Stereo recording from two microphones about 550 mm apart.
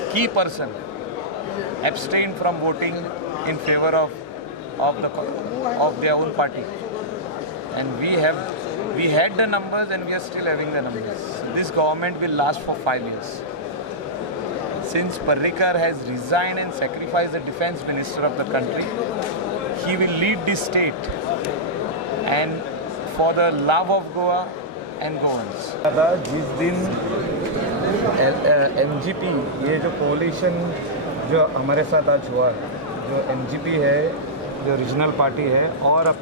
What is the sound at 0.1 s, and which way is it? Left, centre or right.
A man's voice, right.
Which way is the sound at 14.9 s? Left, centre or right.
Right.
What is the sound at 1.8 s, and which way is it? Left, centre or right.
Speech, right.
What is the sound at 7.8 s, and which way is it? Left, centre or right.
Speech, right.